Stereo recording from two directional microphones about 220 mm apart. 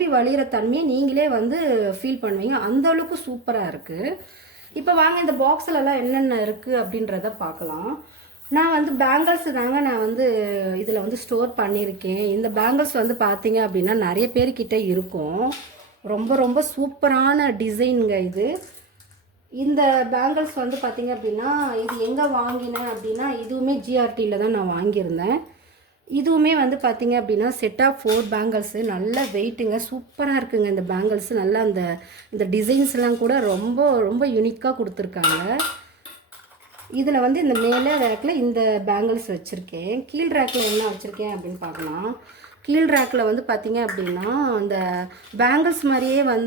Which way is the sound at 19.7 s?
40° right (ahead or behind).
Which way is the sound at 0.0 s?
50° right (ahead or behind).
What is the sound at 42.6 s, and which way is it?
A woman's voice, 50° right (ahead or behind).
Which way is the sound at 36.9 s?
45° right (ahead or behind).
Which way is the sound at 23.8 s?
45° right (ahead or behind).